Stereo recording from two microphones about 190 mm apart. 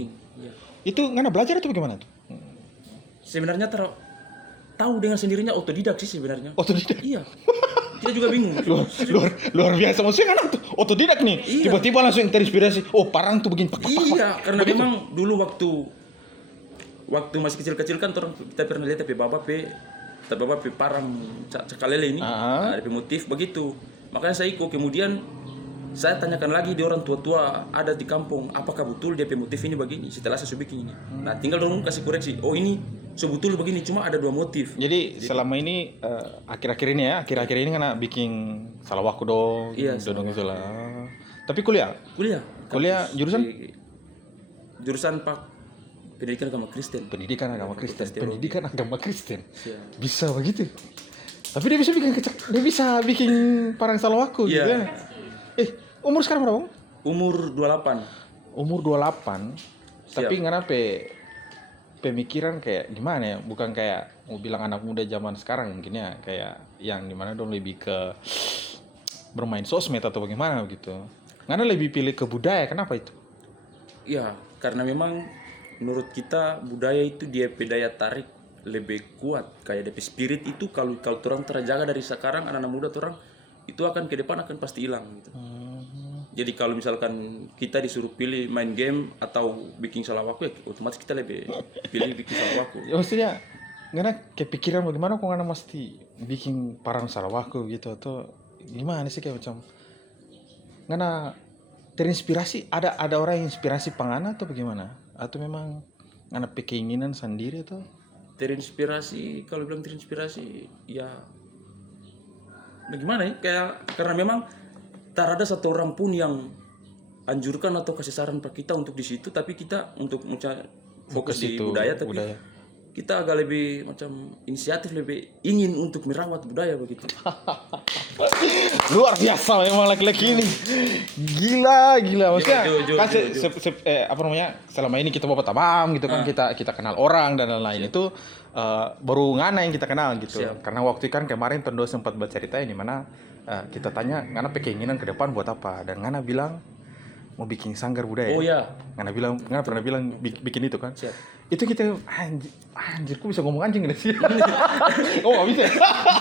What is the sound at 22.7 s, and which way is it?
A man's voice, 90° right.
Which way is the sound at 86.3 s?
90° right.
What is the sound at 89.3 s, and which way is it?
Speech, 90° right.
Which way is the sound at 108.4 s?
90° right.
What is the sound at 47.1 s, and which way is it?
Speech, 30° left (ahead or behind).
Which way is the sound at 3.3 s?
90° right.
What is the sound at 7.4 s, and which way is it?
Laughter, 30° left (ahead or behind).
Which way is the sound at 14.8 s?
85° right.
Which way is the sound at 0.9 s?
35° left (ahead or behind).